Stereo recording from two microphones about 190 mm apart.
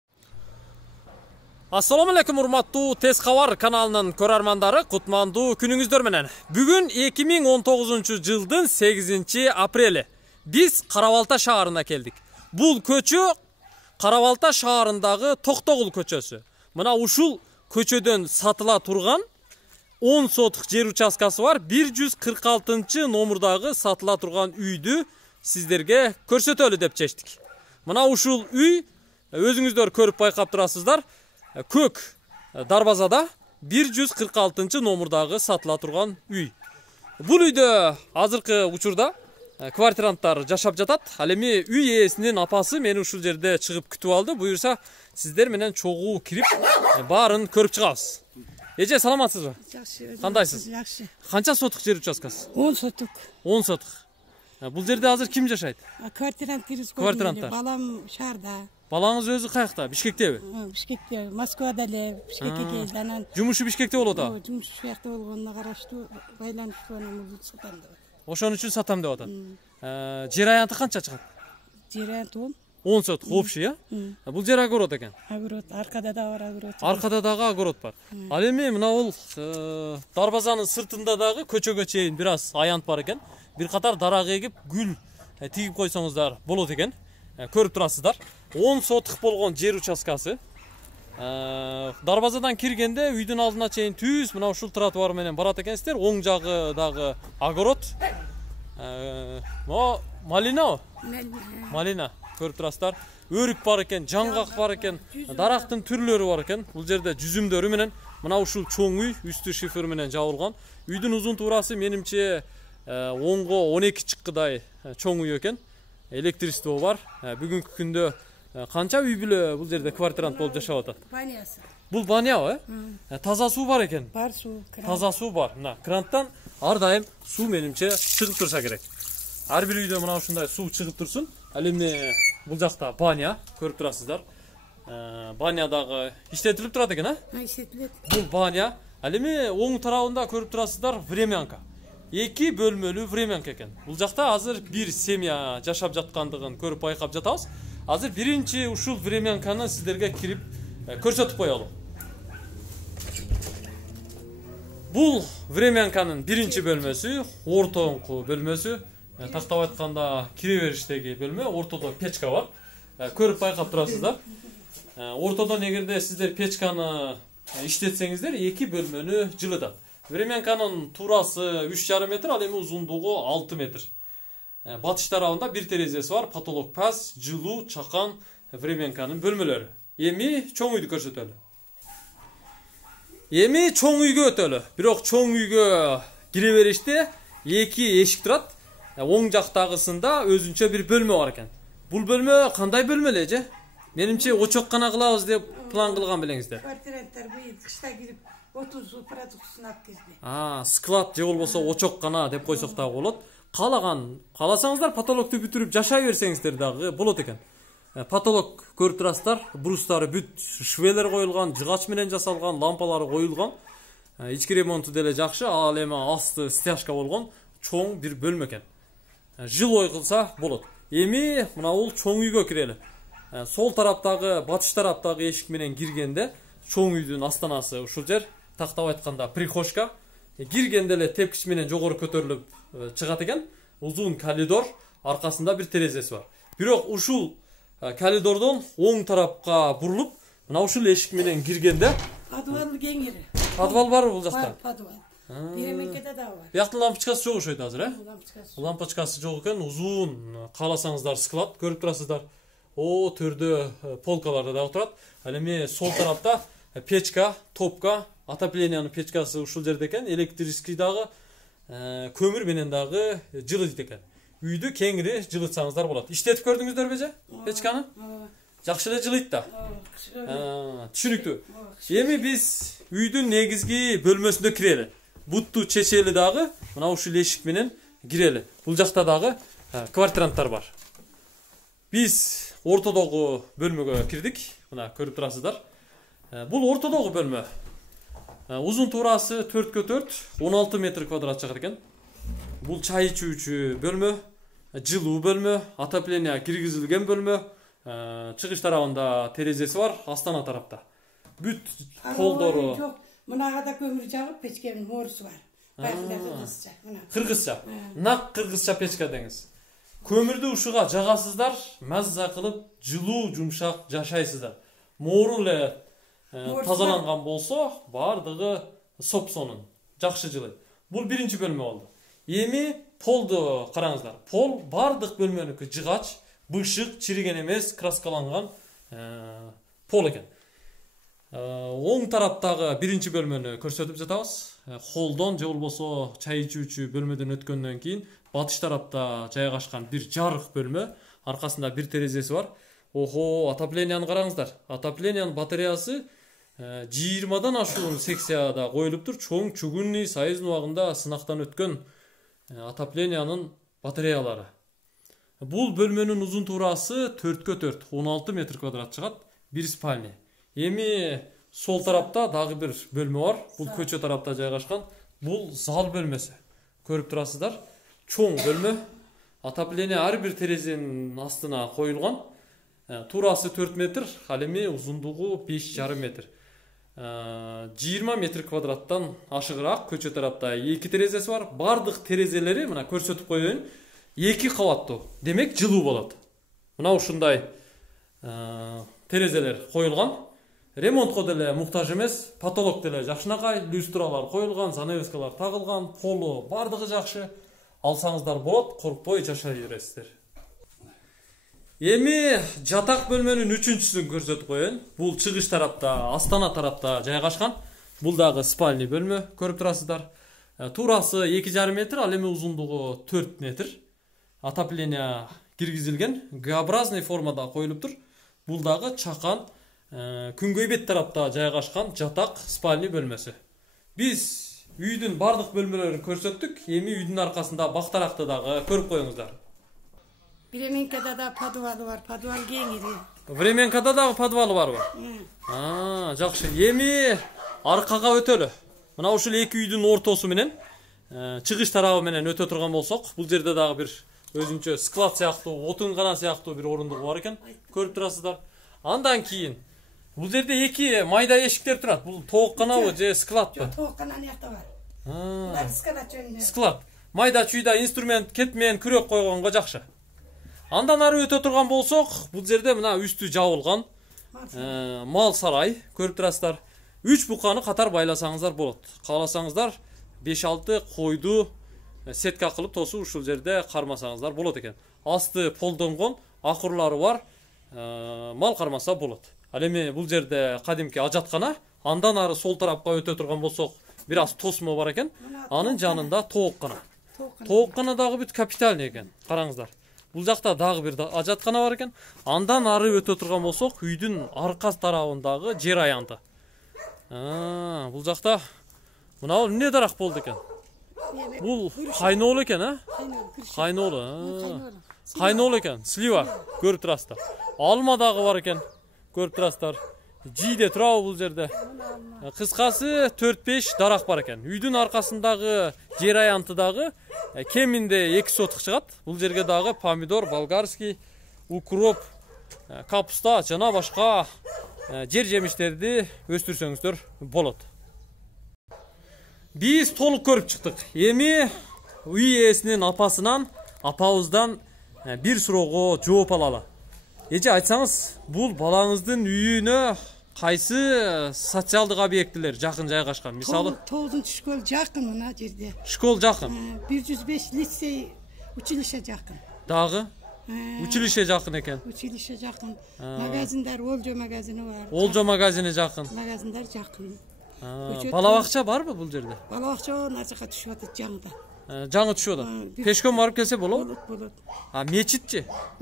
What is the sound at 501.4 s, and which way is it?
Speech, 10° right (ahead or behind).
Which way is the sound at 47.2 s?
Centre (ahead or behind).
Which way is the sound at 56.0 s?
35° right (ahead or behind).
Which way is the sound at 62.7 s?
30° right (ahead or behind).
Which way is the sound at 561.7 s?
5° left (ahead or behind).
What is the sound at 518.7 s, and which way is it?
Speech, 5° left (ahead or behind).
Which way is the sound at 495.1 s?
Centre (ahead or behind).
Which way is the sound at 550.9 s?
5° left (ahead or behind).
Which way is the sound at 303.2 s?
35° left (ahead or behind).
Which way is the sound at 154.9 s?
Centre (ahead or behind).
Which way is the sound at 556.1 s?
35° right (ahead or behind).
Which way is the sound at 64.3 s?
25° right (ahead or behind).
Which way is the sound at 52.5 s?
35° right (ahead or behind).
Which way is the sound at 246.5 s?
Centre (ahead or behind).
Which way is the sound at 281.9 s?
Centre (ahead or behind).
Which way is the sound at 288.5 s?
Centre (ahead or behind).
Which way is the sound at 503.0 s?
35° right (ahead or behind).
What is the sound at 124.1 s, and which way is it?
Speech, 40° left (ahead or behind).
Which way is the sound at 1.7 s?
Centre (ahead or behind).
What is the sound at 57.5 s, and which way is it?
Speech, 30° right (ahead or behind).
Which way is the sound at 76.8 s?
5° left (ahead or behind).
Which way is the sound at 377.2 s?
5° left (ahead or behind).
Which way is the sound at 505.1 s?
5° right (ahead or behind).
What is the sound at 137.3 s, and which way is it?
Speech, 65° left (ahead or behind).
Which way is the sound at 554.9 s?
5° left (ahead or behind).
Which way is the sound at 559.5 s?
35° right (ahead or behind).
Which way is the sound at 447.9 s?
Centre (ahead or behind).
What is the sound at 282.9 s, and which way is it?
Speech, centre (ahead or behind).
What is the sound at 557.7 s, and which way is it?
Speech, 5° left (ahead or behind).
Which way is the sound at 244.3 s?
25° left (ahead or behind).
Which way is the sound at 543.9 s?
40° right (ahead or behind).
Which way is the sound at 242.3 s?
35° left (ahead or behind).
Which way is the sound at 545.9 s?
5° left (ahead or behind).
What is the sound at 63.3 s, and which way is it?
A man's voice, 5° left (ahead or behind).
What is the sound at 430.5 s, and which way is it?
Speech, 25° right (ahead or behind).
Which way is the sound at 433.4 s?
5° left (ahead or behind).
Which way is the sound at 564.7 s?
5° left (ahead or behind).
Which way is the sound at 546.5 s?
40° right (ahead or behind).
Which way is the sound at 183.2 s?
Centre (ahead or behind).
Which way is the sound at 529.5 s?
5° left (ahead or behind).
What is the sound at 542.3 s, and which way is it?
Speech, centre (ahead or behind).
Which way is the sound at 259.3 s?
Centre (ahead or behind).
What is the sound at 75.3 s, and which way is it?
Speech, 35° right (ahead or behind).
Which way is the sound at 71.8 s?
35° right (ahead or behind).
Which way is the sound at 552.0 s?
40° right (ahead or behind).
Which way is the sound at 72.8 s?
5° left (ahead or behind).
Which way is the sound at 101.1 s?
55° left (ahead or behind).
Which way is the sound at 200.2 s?
10° left (ahead or behind).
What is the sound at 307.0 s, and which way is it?
A man's voice, 10° left (ahead or behind).